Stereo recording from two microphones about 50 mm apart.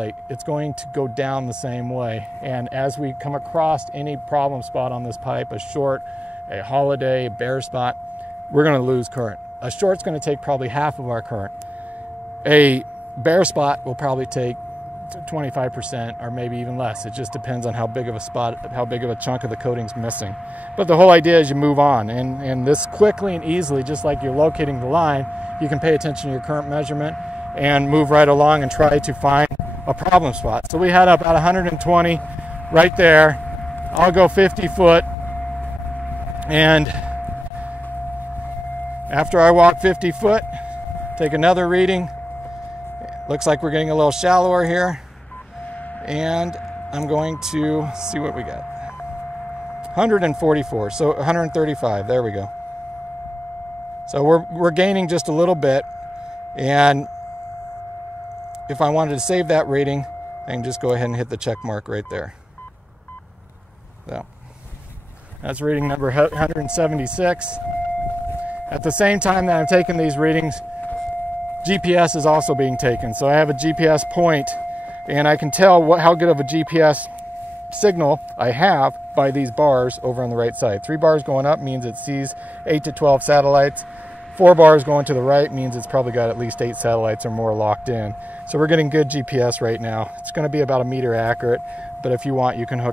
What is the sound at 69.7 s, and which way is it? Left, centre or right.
Speech, right.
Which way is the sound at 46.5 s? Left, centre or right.
Centre.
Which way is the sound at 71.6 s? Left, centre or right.
Right.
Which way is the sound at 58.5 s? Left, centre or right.
Centre.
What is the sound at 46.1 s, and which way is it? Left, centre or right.
Speech, centre.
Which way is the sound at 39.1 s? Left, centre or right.
Right.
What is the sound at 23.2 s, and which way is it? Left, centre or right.
Speech, right.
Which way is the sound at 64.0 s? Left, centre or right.
Centre.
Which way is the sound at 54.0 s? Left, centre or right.
Centre.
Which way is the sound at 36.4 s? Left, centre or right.
Right.